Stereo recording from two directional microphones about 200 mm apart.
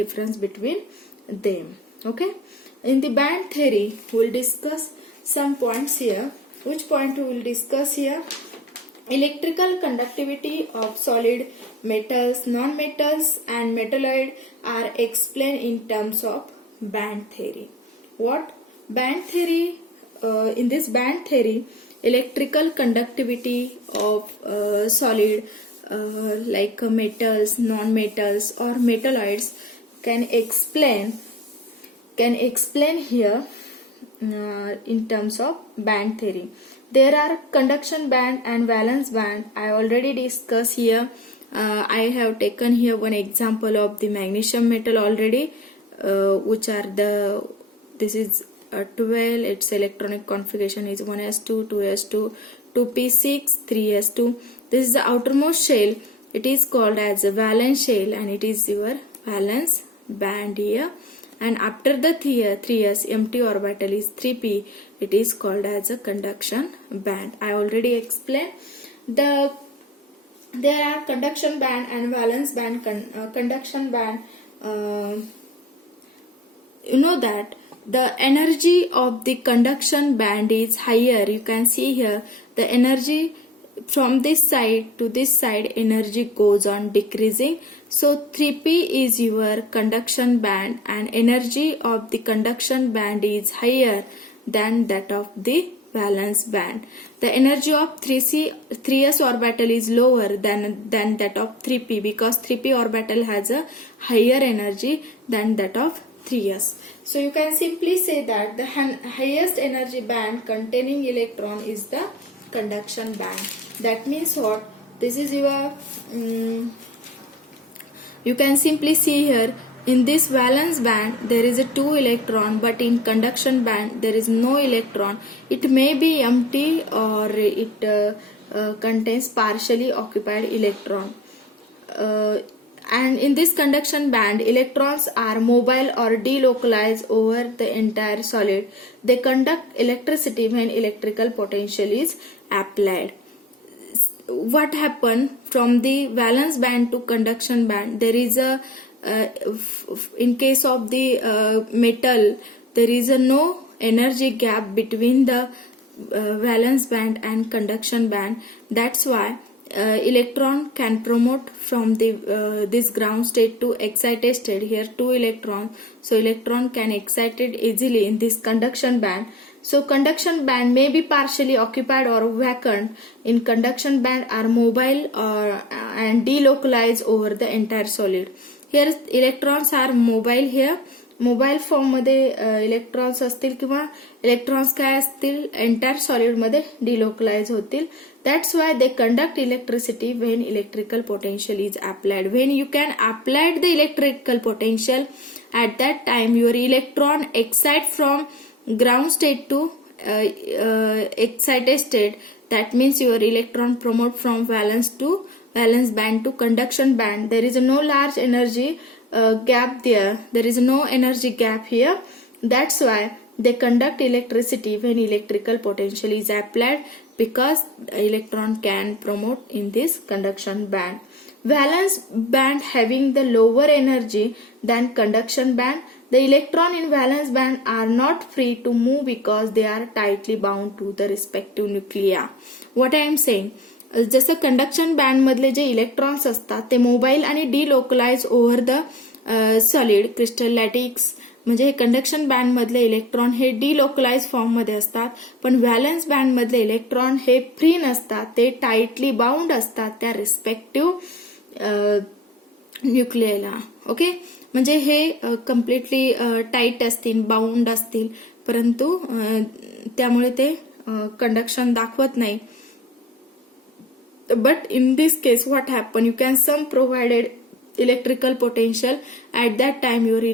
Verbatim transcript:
difference between them. Okay. In the band theory, we will discuss some points here. Which point we will discuss here? Electrical conductivity of solid metals, non-metals and metalloid are explained in terms of band theory. What? Band theory, uh, in this band theory, electrical conductivity of uh, solid uh, like uh, metals, non-metals or metalloids can explain can explain here uh, in terms of band theory. There are conduction band and valence band. I already discussed here. Uh, I have taken here one example of the magnesium metal already, uh, which are the, this is a twelve, its electronic configuration is one s two, two s two, two p six, three s two. This is the outermost shell. It is called as a valence shell and it is your valence band here. And after the three s empty orbital is three p, it is called as a conduction band. I already explained. The there are conduction band and valence band. Con, uh, conduction band, uh, you know that the energy of the conduction band is higher. You can see here the energy from this side to this side, energy goes on decreasing. So three p is your conduction band and energy of the conduction band is higher than that of the valence band. The energy of three s orbital is lower than, than that of three p because three p orbital has a higher energy than that of three s. So you can simply say that the highest energy band containing electron is the conduction band. That means what? This is your um, you can simply see here in this valence band there is a two electron, but in conduction band there is no electron. It may be empty or it uh, uh, contains partially occupied electron. Uh, and in this conduction band electrons are mobile or delocalized over the entire solid. They conduct electricity when electrical potential is applied. What happened from the valence band to conduction band? There is a uh, in case of the uh, metal, there is a no energy gap between the uh, valence band and conduction band. That's why uh, electron can promote from the uh, this ground state to excited state. Here two electrons, so electron can excited easily in this conduction band. So conduction band may be partially occupied or vacant. In conduction band are mobile or and delocalized over the entire solid. Here electrons are mobile here. Mobile form मध्ये electrons असतील किंवा electrons काय असतील entire solid मध्ये delocalized होतील. That's why they conduct electricity when electrical potential is applied. When you can apply the electrical potential, at that time your electron excite from ground state to uh, uh, excited state. That means your electron promote from valence to valence band to conduction band. There is no large energy uh, gap there. There is no energy gap here. That's why they conduct electricity when electrical potential is applied, because the electron can promote in this conduction band. Valence band having the lower energy than conduction band. The electron in valence band are not free to move because they are tightly bound to the respective nuclei. What I am saying, जसं conduction band मधले जे electrons असतात ते mobile आणि delocalise over the solid crystal लॅटिक्स, म्हणजे हे conduction band मधले electron हे delocalise form मध्ये असतात, पण व्हॅलन्स बँड मधले इलेक्ट्रॉन हे फ्री नसतात, ते टाइटली बाउंड असतात त्या रिस्पेक्टिव्ह न्यूक्लियला. ओके, म्हणजे हे कम्प्लिटली टाइट असतील, बाउंड असतील, परंतु त्यामुळे ते कंडक्शन दाखवत नाही. But in this case what happen, you can some provided electrical potential, at that time your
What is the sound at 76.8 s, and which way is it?
A woman's voice, 35° left (ahead or behind).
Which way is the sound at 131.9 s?
50° left (ahead or behind).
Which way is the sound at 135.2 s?
50° left (ahead or behind).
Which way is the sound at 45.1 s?
45° left (ahead or behind).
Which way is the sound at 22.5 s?
40° left (ahead or behind).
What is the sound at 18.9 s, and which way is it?
A woman's voice, 35° left (ahead or behind).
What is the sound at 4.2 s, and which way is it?
A woman's voice, 30° left (ahead or behind).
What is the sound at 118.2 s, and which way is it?
Speech, 45° left (ahead or behind).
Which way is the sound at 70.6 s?
40° left (ahead or behind).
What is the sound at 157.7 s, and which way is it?
Speech, 45° left (ahead or behind).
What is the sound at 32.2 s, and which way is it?
A woman's voice, 55° left (ahead or behind).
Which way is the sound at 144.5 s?
40° left (ahead or behind).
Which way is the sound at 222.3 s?
45° left (ahead or behind).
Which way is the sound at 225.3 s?
50° left (ahead or behind).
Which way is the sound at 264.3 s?
45° left (ahead or behind).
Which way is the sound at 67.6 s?
45° left (ahead or behind).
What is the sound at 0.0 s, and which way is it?
A woman's voice, 45° left (ahead or behind).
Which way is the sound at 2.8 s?
50° left (ahead or behind).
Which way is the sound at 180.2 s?
45° left (ahead or behind).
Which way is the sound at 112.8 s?
35° left (ahead or behind).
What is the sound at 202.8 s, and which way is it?
A woman's voice, 45° left (ahead or behind).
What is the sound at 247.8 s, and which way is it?
A woman's voice, 45° left (ahead or behind).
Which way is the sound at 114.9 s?
35° left (ahead or behind).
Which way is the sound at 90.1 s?
45° left (ahead or behind).